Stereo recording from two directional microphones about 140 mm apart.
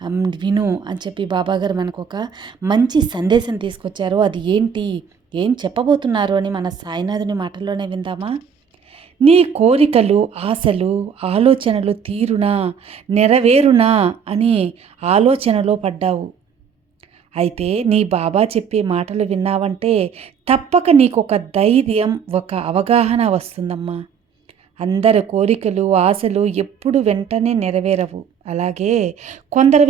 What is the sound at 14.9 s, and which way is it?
A woman's voice, 50° right (ahead or behind).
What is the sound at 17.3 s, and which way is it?
A woman's voice, 45° right (ahead or behind).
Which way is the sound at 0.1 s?
30° right (ahead or behind).